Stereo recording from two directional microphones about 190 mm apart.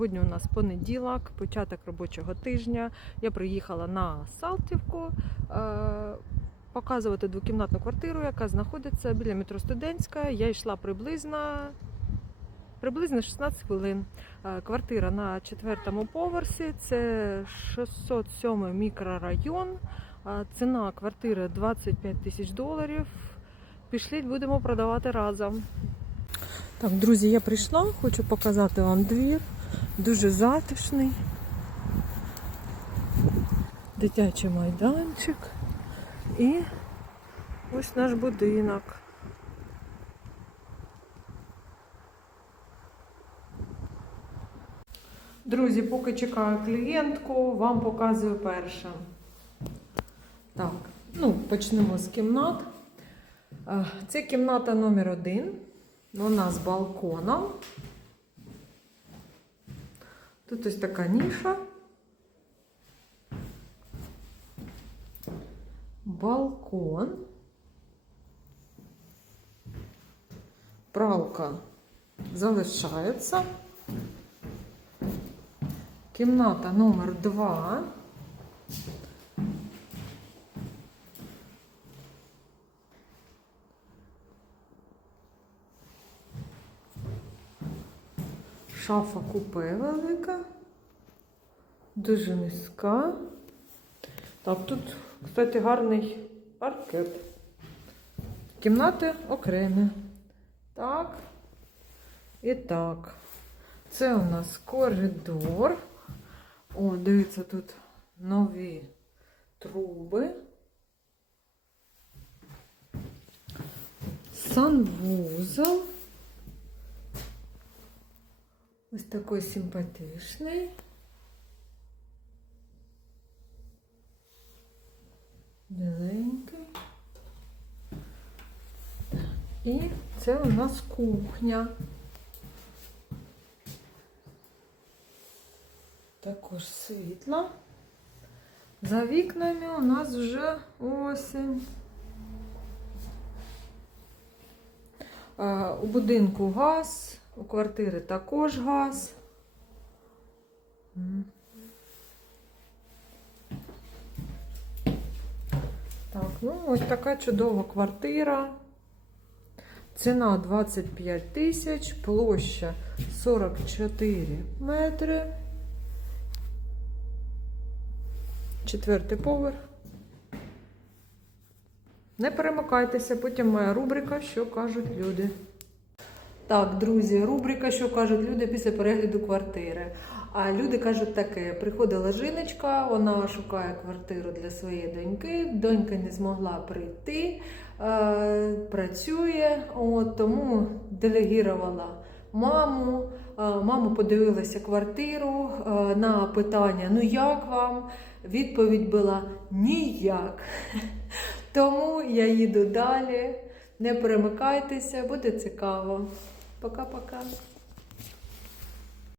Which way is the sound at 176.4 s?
10° right (ahead or behind).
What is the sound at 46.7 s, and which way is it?
A woman's voice, 5° right (ahead or behind).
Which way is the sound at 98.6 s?
15° right (ahead or behind).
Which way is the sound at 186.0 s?
15° right (ahead or behind).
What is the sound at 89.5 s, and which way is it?
Speech, 10° right (ahead or behind).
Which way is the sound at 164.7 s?
20° right (ahead or behind).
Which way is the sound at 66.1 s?
20° right (ahead or behind).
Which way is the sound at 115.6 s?
35° right (ahead or behind).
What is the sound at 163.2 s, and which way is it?
A man's voice, 15° right (ahead or behind).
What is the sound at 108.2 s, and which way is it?
Speech, centre (ahead or behind).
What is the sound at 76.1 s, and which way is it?
Speech, 15° right (ahead or behind).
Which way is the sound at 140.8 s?
Centre (ahead or behind).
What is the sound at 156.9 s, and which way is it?
Speech, 10° right (ahead or behind).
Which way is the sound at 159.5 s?
10° right (ahead or behind).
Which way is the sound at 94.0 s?
25° right (ahead or behind).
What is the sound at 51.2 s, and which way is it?
Speech, 25° right (ahead or behind).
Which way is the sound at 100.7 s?
10° right (ahead or behind).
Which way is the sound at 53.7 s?
10° right (ahead or behind).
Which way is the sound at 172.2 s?
5° right (ahead or behind).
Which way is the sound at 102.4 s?
10° right (ahead or behind).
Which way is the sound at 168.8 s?
15° right (ahead or behind).